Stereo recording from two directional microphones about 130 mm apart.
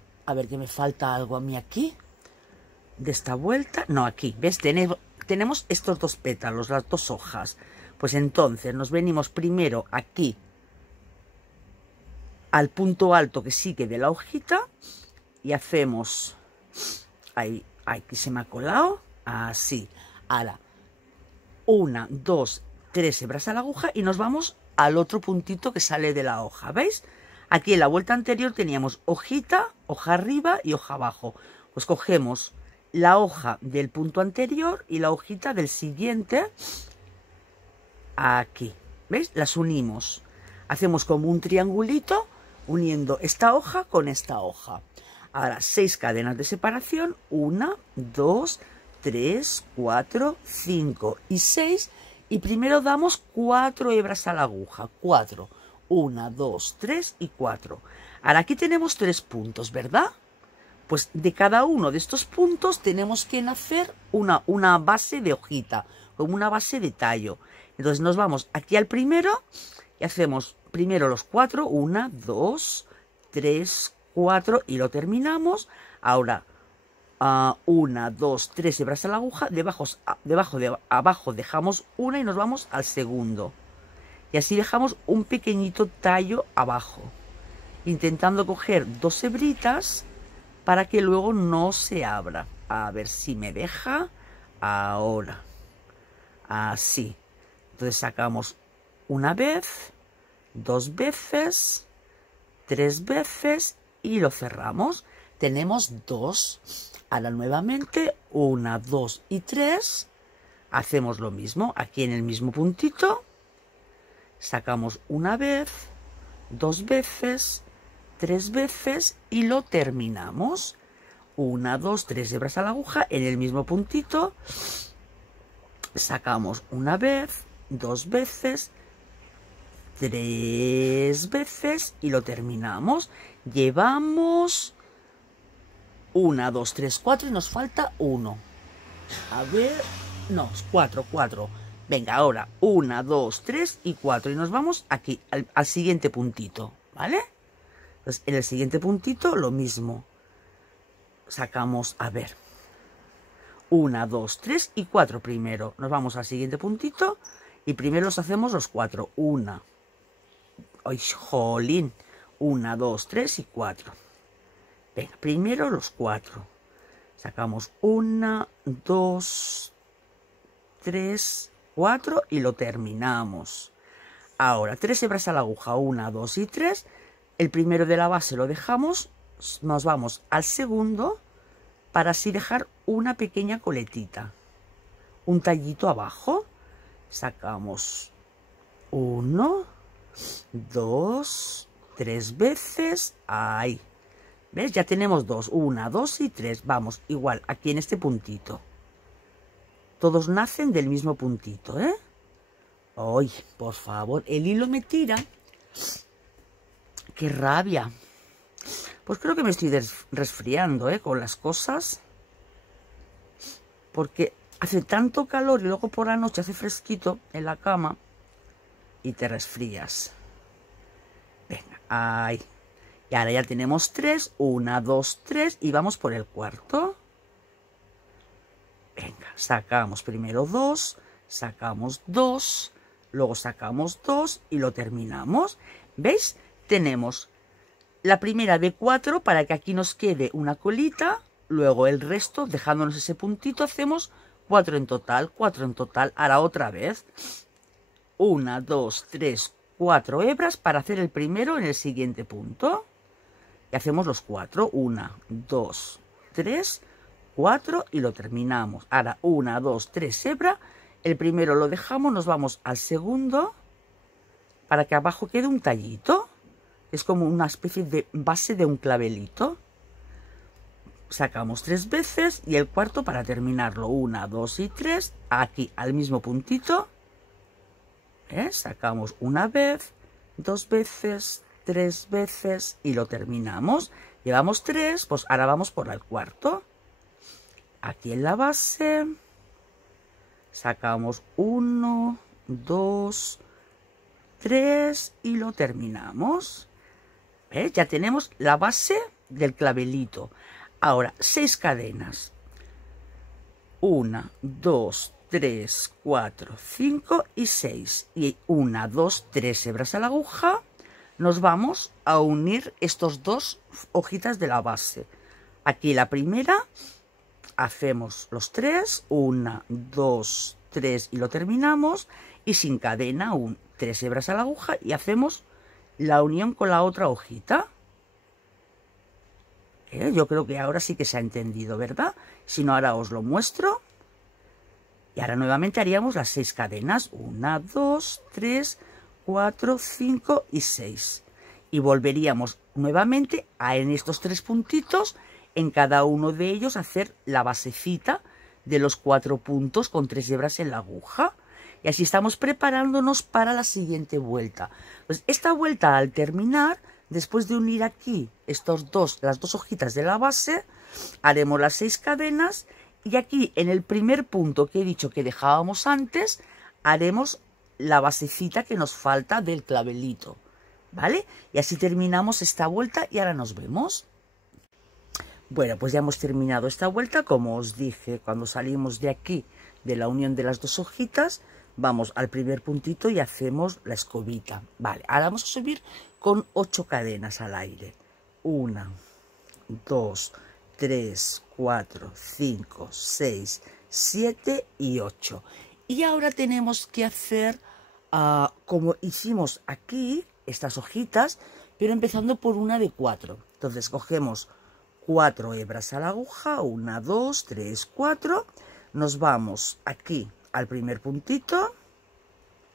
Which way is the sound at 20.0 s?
35° right (ahead or behind).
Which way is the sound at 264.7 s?
15° right (ahead or behind).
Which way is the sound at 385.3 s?
60° right (ahead or behind).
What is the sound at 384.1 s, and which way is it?
Speech, 40° right (ahead or behind).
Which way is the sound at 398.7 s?
25° right (ahead or behind).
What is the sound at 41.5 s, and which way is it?
Speech, 10° right (ahead or behind).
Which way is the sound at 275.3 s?
10° right (ahead or behind).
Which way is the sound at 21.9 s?
10° right (ahead or behind).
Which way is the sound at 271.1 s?
15° right (ahead or behind).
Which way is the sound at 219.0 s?
20° right (ahead or behind).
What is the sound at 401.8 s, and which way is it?
Speech, 55° right (ahead or behind).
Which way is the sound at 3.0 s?
15° right (ahead or behind).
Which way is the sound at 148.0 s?
15° right (ahead or behind).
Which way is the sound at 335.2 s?
15° right (ahead or behind).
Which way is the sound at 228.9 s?
15° right (ahead or behind).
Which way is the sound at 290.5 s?
15° right (ahead or behind).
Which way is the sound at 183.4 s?
15° right (ahead or behind).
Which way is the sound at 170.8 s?
15° right (ahead or behind).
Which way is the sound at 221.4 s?
20° right (ahead or behind).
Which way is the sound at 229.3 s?
15° right (ahead or behind).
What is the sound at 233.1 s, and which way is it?
Speech, 20° right (ahead or behind).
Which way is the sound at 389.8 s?
25° right (ahead or behind).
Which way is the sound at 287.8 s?
15° right (ahead or behind).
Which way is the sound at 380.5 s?
30° right (ahead or behind).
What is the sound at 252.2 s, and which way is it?
Speech, 15° right (ahead or behind).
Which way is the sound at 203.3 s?
45° right (ahead or behind).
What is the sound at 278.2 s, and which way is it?
Speech, 15° right (ahead or behind).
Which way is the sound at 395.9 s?
70° right (ahead or behind).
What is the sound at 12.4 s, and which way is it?
Speech, 10° right (ahead or behind).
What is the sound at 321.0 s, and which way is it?
Speech, 20° right (ahead or behind).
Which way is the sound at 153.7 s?
20° right (ahead or behind).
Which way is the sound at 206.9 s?
15° right (ahead or behind).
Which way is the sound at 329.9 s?
15° right (ahead or behind).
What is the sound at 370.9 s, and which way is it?
Speech, 15° right (ahead or behind).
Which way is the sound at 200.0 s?
20° right (ahead or behind).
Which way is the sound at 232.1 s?
10° right (ahead or behind).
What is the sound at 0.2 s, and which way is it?
Speech, 35° right (ahead or behind).